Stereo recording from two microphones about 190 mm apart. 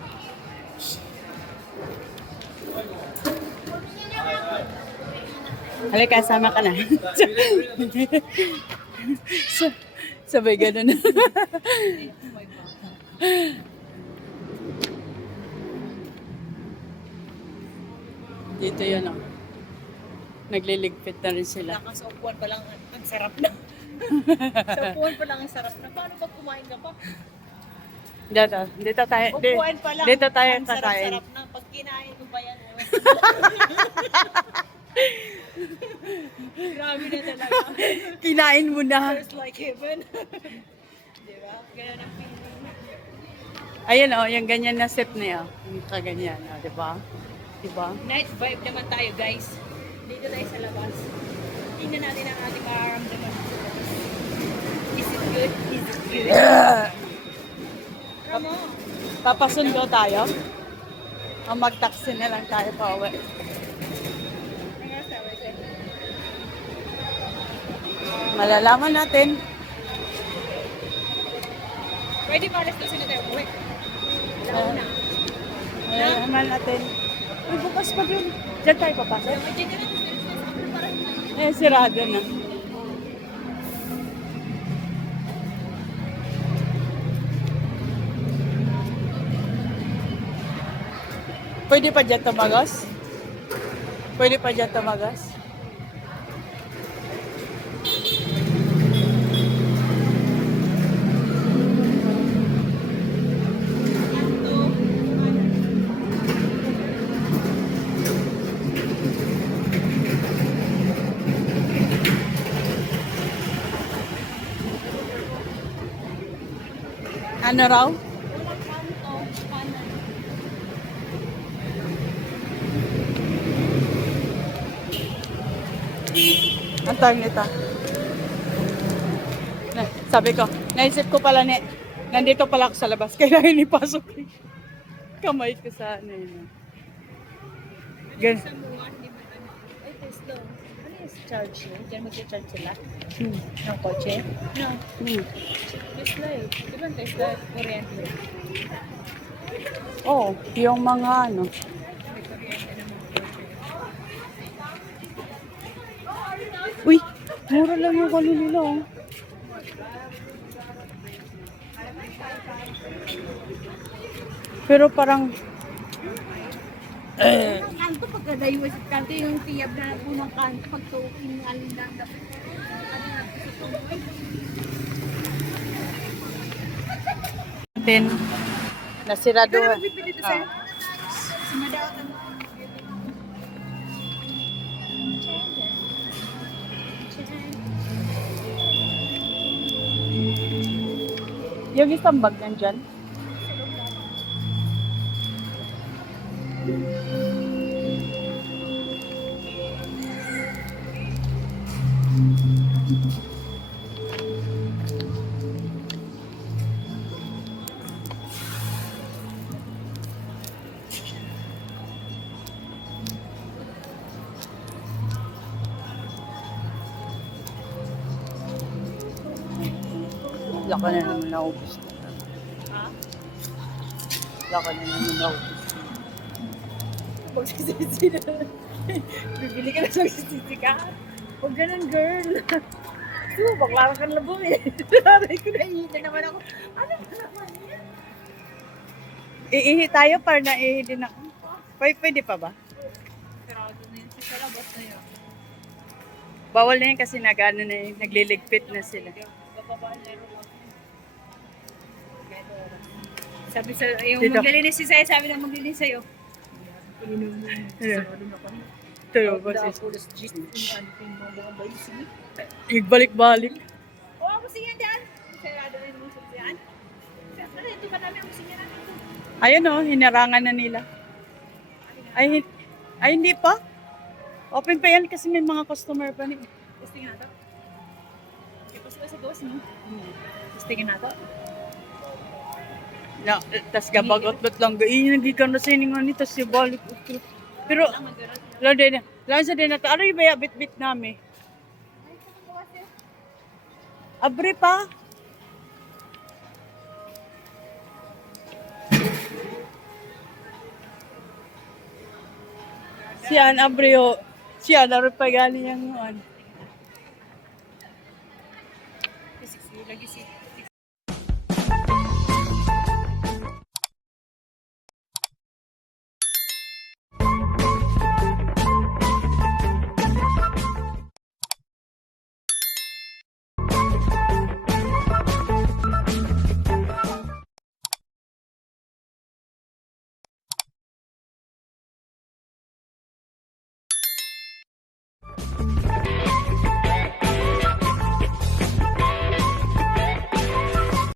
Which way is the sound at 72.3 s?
50° left (ahead or behind).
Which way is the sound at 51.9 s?
55° left (ahead or behind).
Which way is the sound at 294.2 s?
20° left (ahead or behind).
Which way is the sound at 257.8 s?
10° left (ahead or behind).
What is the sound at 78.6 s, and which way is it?
Speech, 45° left (ahead or behind).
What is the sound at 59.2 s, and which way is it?
Speech, 20° left (ahead or behind).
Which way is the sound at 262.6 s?
15° left (ahead or behind).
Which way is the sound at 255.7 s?
45° right (ahead or behind).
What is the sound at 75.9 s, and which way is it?
Speech, 30° left (ahead or behind).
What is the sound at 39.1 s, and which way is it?
A woman's voice, 55° left (ahead or behind).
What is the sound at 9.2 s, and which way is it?
A woman's voice, 15° left (ahead or behind).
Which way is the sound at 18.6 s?
15° left (ahead or behind).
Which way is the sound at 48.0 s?
40° left (ahead or behind).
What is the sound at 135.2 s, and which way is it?
Speech, 5° left (ahead or behind).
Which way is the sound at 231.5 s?
35° right (ahead or behind).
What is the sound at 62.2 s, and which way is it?
Speech, 30° left (ahead or behind).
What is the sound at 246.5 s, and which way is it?
Speech, 10° left (ahead or behind).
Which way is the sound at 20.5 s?
5° left (ahead or behind).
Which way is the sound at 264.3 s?
55° right (ahead or behind).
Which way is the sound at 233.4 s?
35° right (ahead or behind).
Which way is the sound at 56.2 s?
15° left (ahead or behind).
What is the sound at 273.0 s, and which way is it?
A man's voice, 20° left (ahead or behind).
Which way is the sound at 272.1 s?
20° left (ahead or behind).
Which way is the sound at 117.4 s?
20° left (ahead or behind).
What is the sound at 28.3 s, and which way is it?
A woman's voice, centre (ahead or behind).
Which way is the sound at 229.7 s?
55° right (ahead or behind).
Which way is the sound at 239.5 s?
10° left (ahead or behind).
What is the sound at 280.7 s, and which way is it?
Speech, 45° right (ahead or behind).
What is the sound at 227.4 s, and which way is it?
Speech, 60° right (ahead or behind).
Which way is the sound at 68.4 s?
15° left (ahead or behind).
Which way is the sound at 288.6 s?
10° left (ahead or behind).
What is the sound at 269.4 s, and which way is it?
A woman's voice, 20° left (ahead or behind).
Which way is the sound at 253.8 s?
60° right (ahead or behind).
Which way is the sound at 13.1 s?
25° left (ahead or behind).